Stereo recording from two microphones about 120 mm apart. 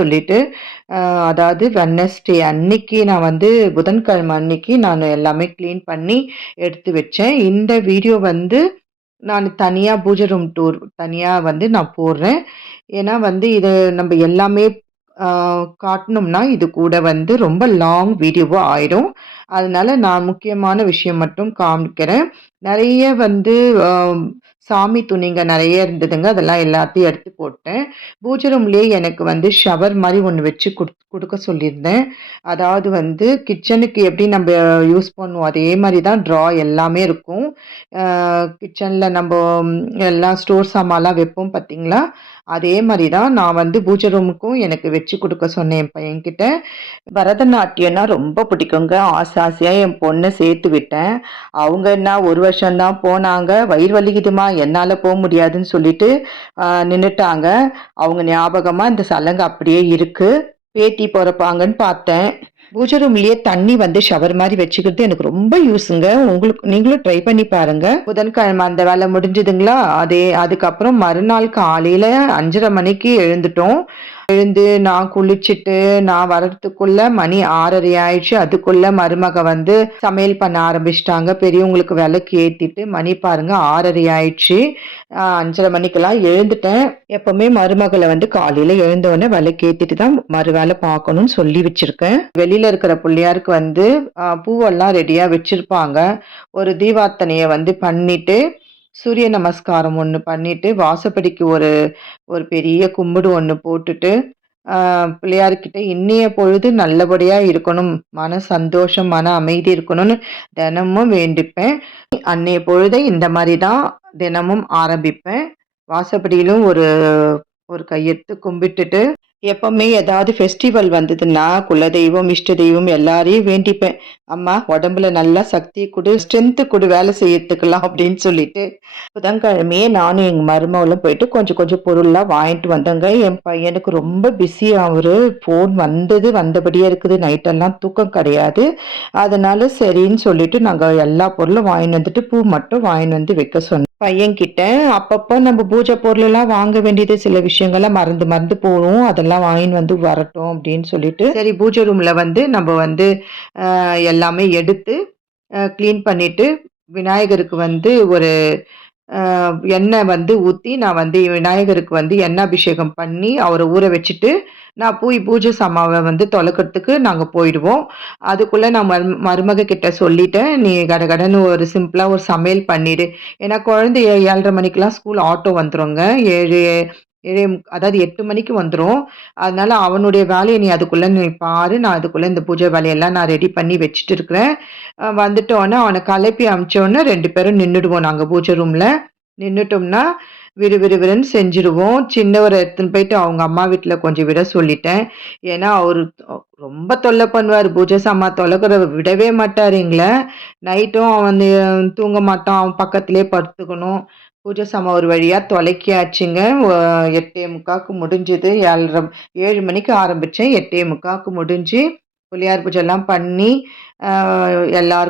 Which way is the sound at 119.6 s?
50° right (ahead or behind).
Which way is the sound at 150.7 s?
55° right (ahead or behind).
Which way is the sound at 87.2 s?
75° right (ahead or behind).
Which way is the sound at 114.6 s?
35° right (ahead or behind).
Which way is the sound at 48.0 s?
30° right (ahead or behind).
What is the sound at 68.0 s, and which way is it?
Speech, 25° right (ahead or behind).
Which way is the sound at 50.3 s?
40° right (ahead or behind).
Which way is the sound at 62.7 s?
70° right (ahead or behind).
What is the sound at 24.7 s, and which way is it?
Speech, 30° right (ahead or behind).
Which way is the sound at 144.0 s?
70° right (ahead or behind).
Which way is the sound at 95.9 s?
20° right (ahead or behind).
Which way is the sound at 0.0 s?
20° right (ahead or behind).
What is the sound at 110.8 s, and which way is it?
Speech, 10° right (ahead or behind).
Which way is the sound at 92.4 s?
20° right (ahead or behind).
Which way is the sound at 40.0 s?
30° right (ahead or behind).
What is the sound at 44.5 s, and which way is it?
Speech, 35° right (ahead or behind).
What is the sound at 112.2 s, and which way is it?
Speech, 35° right (ahead or behind).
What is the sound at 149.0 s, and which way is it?
A man's voice, 65° right (ahead or behind).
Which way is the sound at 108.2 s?
25° right (ahead or behind).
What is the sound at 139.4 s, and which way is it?
Speech, 35° right (ahead or behind).